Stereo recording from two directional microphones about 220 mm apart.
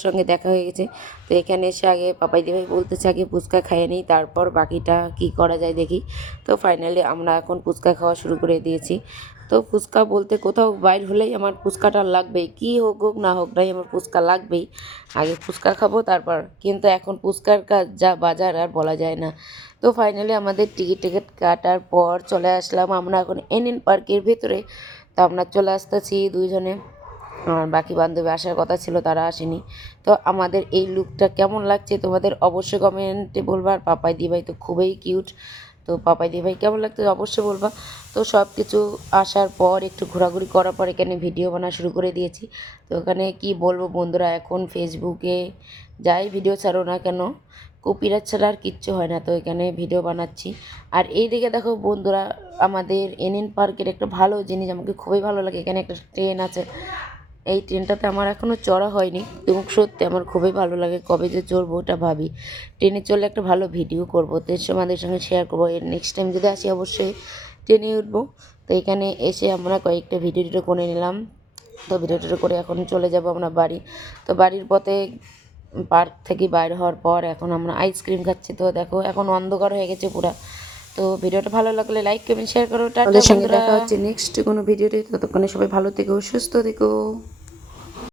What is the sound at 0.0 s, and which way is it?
A woman's voice, 35° right (ahead or behind).